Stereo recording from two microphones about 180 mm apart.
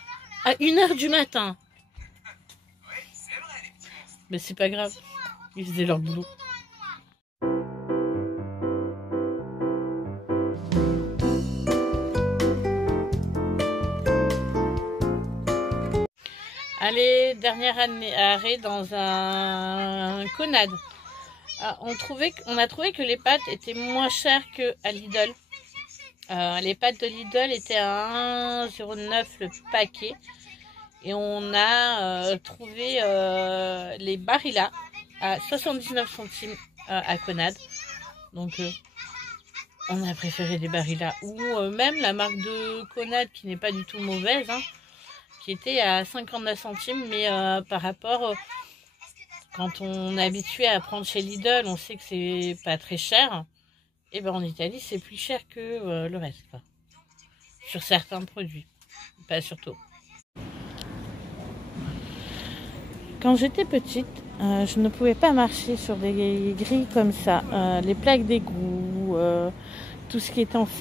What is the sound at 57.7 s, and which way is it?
Speech, 5° right (ahead or behind).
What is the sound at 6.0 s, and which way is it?
Children playing, 35° right (ahead or behind).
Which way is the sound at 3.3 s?
30° right (ahead or behind).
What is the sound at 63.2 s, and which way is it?
Speech, 5° right (ahead or behind).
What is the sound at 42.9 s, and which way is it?
Speech, 5° right (ahead or behind).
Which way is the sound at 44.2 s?
5° right (ahead or behind).